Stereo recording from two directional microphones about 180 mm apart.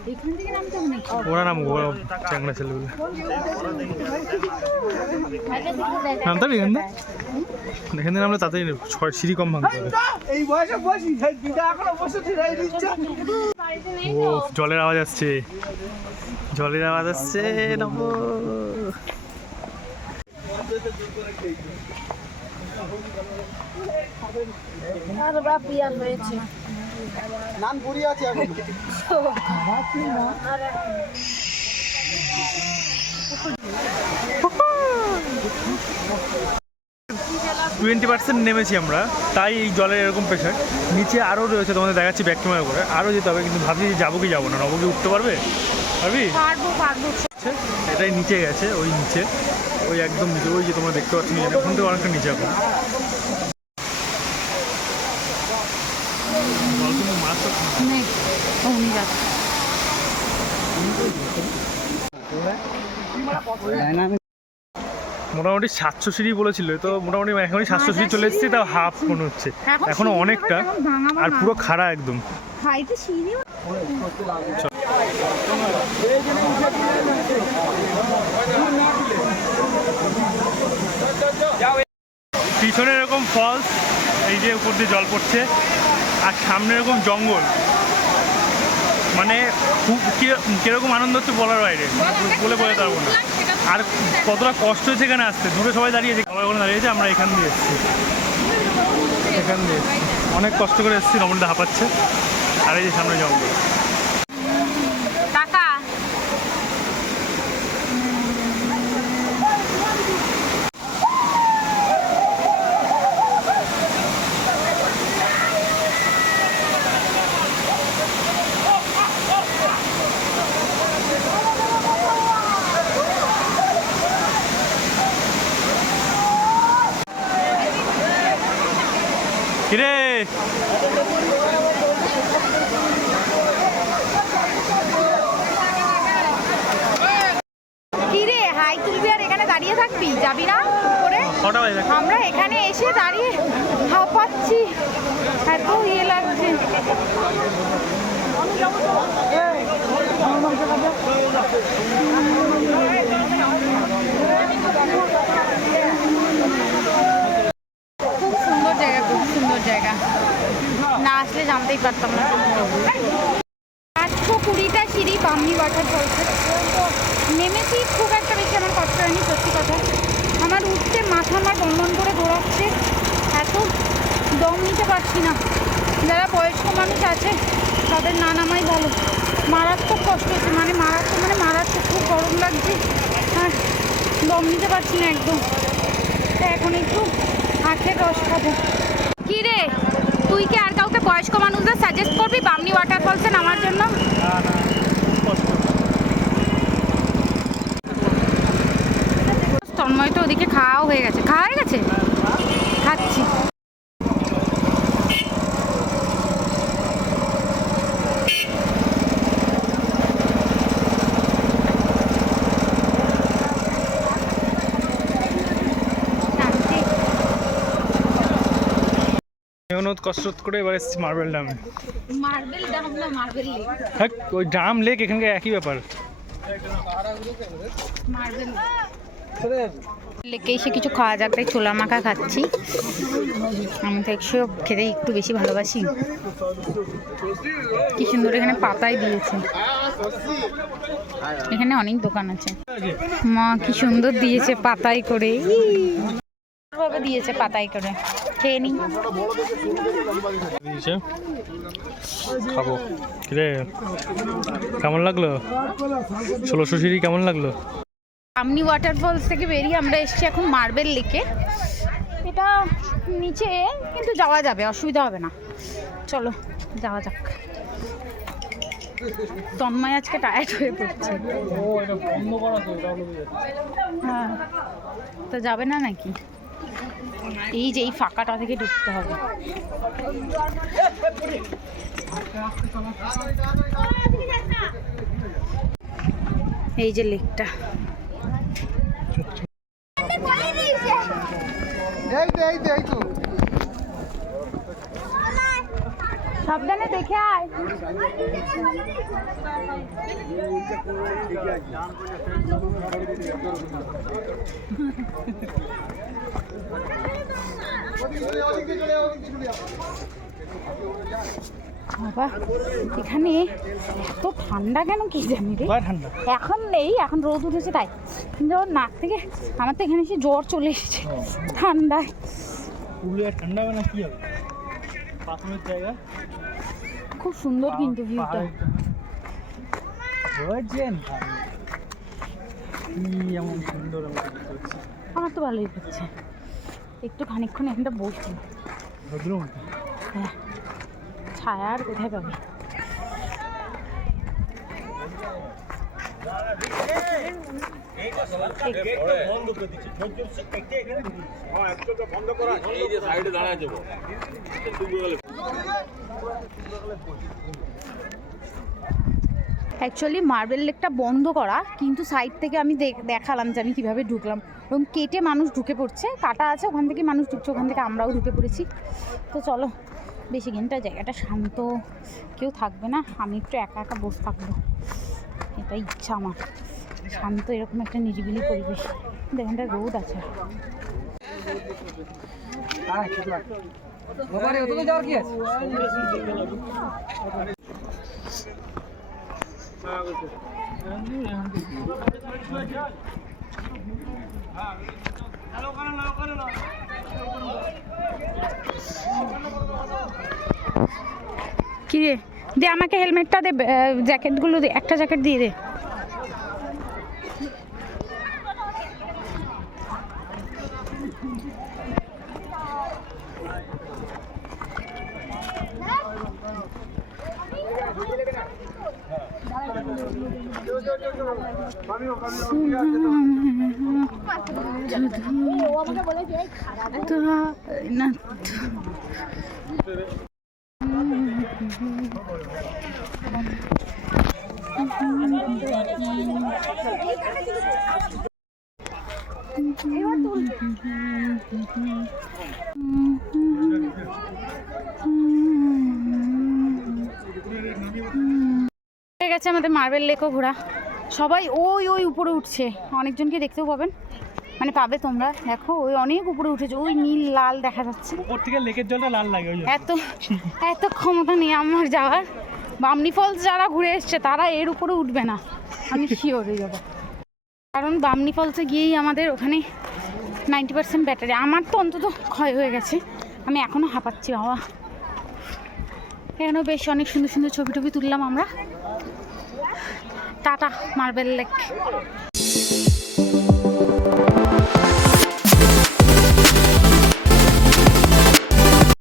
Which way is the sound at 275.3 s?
Centre (ahead or behind).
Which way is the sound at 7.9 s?
15° right (ahead or behind).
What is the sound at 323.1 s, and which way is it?
Speech, 35° right (ahead or behind).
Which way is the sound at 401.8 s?
10° right (ahead or behind).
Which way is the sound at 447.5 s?
55° right (ahead or behind).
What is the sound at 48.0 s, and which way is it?
Speech, 5° right (ahead or behind).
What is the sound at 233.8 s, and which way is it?
Speech, 10° right (ahead or behind).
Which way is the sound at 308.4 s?
75° right (ahead or behind).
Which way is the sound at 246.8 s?
Centre (ahead or behind).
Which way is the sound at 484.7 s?
Centre (ahead or behind).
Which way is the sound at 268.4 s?
85° right.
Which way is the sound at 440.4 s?
70° right (ahead or behind).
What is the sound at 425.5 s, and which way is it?
Speech, 25° left (ahead or behind).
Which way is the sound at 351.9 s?
65° right (ahead or behind).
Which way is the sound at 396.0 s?
35° right (ahead or behind).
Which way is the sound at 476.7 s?
Centre (ahead or behind).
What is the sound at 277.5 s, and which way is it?
Speech, centre (ahead or behind).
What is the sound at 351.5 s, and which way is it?
Speech, 85° right.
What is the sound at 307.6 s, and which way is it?
Chatter, 80° right.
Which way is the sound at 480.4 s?
Centre (ahead or behind).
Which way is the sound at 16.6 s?
15° right (ahead or behind).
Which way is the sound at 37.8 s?
Centre (ahead or behind).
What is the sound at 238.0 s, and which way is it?
Speech, 10° right (ahead or behind).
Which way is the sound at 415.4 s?
20° left (ahead or behind).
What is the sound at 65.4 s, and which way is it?
Speech, 5° right (ahead or behind).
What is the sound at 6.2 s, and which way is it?
A woman's voice, 25° right (ahead or behind).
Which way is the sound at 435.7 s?
30° left (ahead or behind).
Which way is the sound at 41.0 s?
15° right (ahead or behind).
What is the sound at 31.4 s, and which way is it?
Music, 55° right (ahead or behind).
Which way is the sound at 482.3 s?
Centre (ahead or behind).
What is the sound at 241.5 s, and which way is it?
Speech, 5° left (ahead or behind).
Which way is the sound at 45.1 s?
5° left (ahead or behind).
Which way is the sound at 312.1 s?
15° right (ahead or behind).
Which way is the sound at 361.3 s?
5° left (ahead or behind).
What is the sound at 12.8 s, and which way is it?
Speech, 25° left (ahead or behind).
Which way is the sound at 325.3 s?
25° right (ahead or behind).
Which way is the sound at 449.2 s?
Centre (ahead or behind).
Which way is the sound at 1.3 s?
15° right (ahead or behind).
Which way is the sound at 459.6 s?
5° left (ahead or behind).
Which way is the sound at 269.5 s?
10° left (ahead or behind).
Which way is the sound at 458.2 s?
55° right (ahead or behind).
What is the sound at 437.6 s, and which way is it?
Speech, 70° right (ahead or behind).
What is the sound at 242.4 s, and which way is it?
Speech, 75° right (ahead or behind).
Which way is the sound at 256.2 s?
5° right (ahead or behind).